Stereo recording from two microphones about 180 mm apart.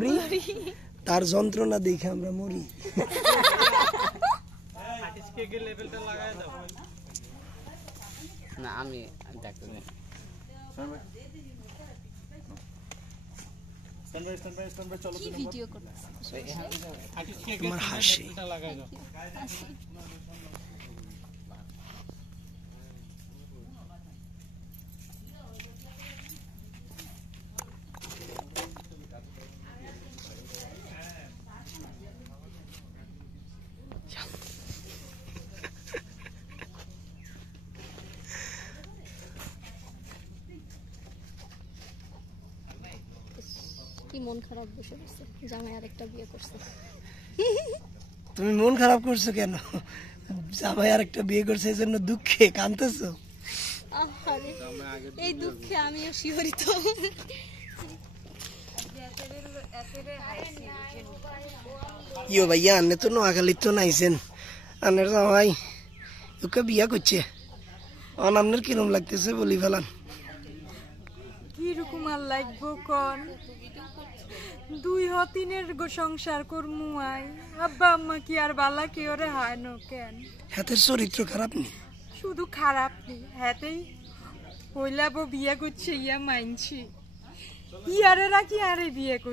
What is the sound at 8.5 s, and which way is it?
Speech, 10° right (ahead or behind).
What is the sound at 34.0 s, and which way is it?
Dog, 5° left (ahead or behind).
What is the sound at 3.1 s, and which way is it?
Speech, 5° right (ahead or behind).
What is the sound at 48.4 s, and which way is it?
Speech, centre (ahead or behind).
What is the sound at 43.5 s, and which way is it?
Music, 55° left (ahead or behind).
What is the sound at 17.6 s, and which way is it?
Speech, centre (ahead or behind).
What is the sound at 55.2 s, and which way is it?
A woman's voice, 70° left (ahead or behind).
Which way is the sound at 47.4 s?
55° left (ahead or behind).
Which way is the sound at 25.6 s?
35° right (ahead or behind).